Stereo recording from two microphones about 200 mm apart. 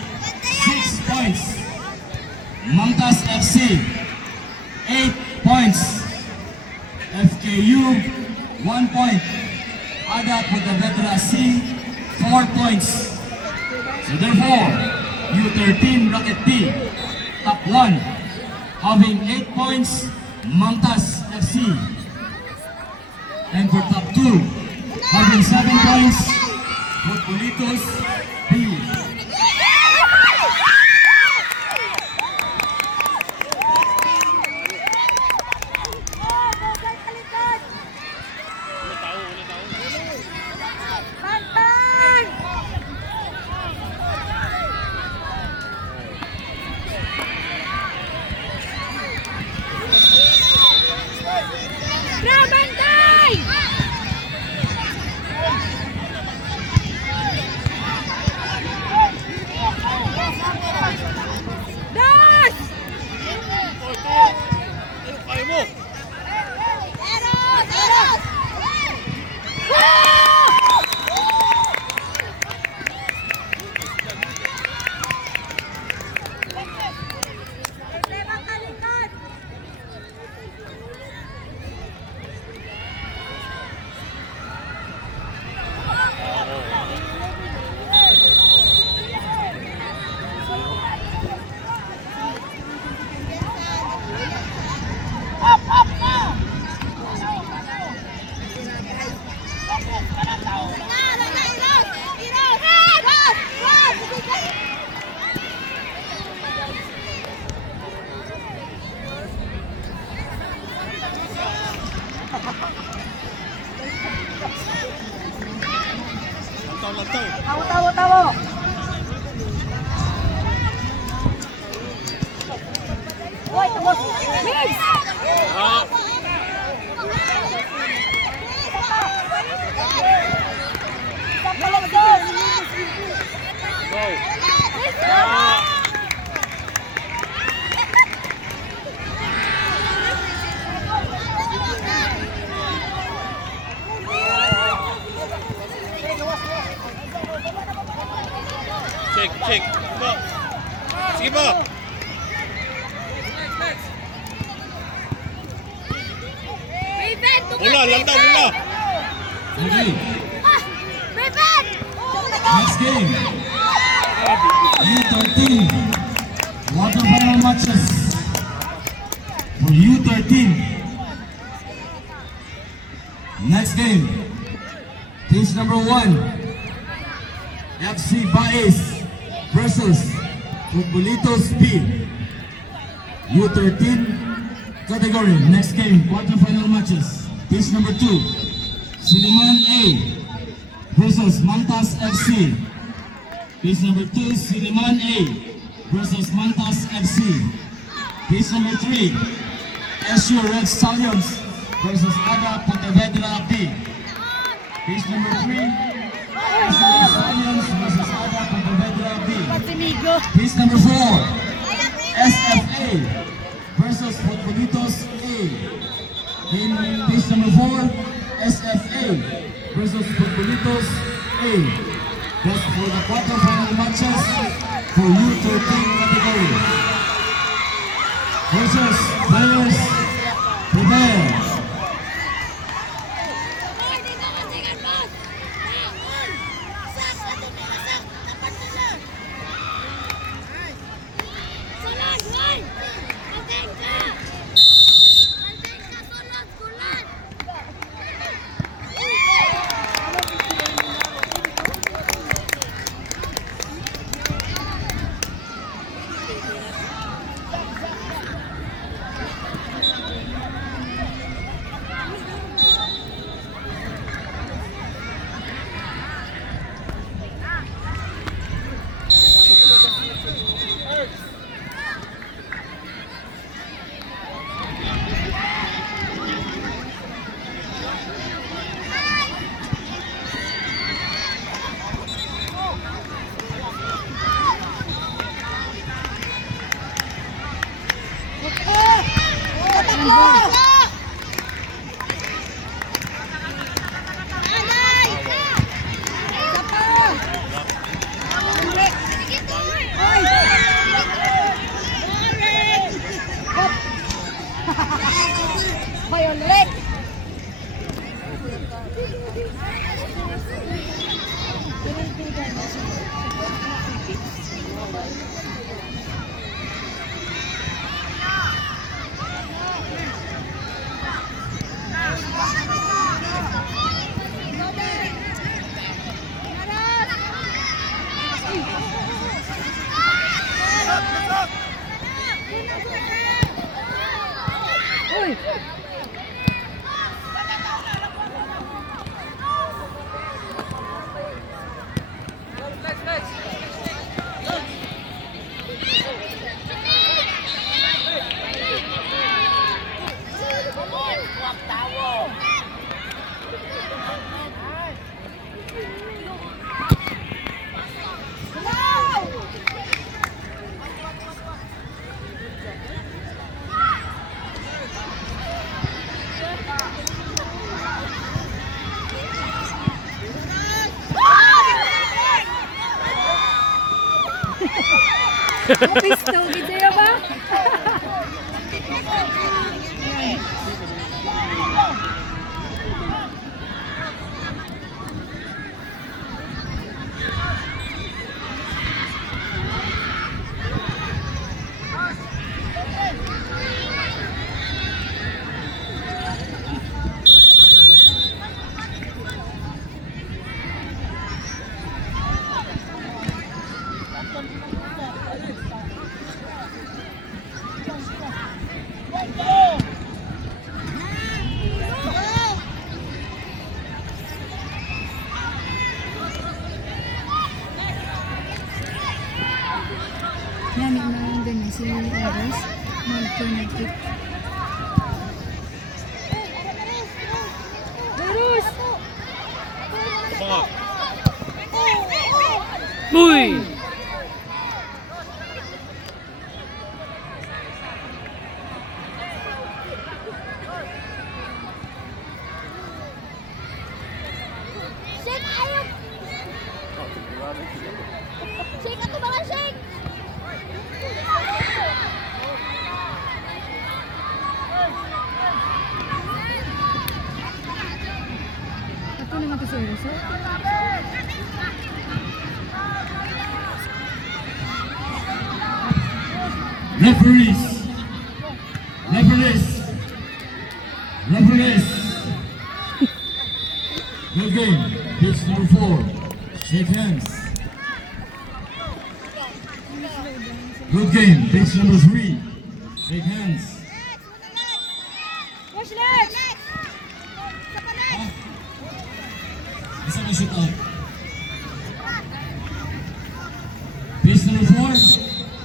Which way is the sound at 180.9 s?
15° left (ahead or behind).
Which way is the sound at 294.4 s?
30° left (ahead or behind).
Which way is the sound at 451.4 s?
60° left (ahead or behind).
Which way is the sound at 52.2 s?
50° left (ahead or behind).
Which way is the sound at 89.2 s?
35° right (ahead or behind).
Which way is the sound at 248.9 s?
60° right (ahead or behind).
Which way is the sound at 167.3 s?
10° right (ahead or behind).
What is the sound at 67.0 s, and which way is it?
Run, 55° left (ahead or behind).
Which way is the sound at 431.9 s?
45° left (ahead or behind).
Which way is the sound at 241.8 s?
55° right (ahead or behind).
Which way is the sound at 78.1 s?
55° left (ahead or behind).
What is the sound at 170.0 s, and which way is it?
Music, 5° left (ahead or behind).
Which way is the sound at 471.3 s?
20° left (ahead or behind).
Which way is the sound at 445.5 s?
25° right (ahead or behind).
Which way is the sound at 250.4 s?
40° left (ahead or behind).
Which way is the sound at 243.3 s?
60° right (ahead or behind).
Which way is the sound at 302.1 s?
35° left (ahead or behind).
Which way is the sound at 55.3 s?
55° right (ahead or behind).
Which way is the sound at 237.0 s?
60° right (ahead or behind).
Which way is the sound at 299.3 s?
45° right (ahead or behind).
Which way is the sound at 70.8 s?
35° left (ahead or behind).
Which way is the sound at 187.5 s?
Centre (ahead or behind).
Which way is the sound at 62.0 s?
55° left (ahead or behind).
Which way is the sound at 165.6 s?
30° left (ahead or behind).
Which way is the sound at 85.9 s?
55° right (ahead or behind).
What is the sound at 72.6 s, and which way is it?
Run, 45° left (ahead or behind).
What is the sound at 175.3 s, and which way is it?
A man's voice, 20° left (ahead or behind).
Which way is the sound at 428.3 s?
40° left (ahead or behind).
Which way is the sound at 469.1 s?
20° left (ahead or behind).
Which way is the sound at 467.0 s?
25° left (ahead or behind).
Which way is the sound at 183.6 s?
15° left (ahead or behind).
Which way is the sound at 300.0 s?
35° left (ahead or behind).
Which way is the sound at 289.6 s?
30° left (ahead or behind).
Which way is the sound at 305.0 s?
40° left (ahead or behind).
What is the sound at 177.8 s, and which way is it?
A man's voice, 20° left (ahead or behind).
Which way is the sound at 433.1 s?
10° right (ahead or behind).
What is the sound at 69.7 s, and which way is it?
Crowd, 30° left (ahead or behind).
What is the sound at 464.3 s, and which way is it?
Honk, 60° right (ahead or behind).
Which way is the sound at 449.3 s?
25° right (ahead or behind).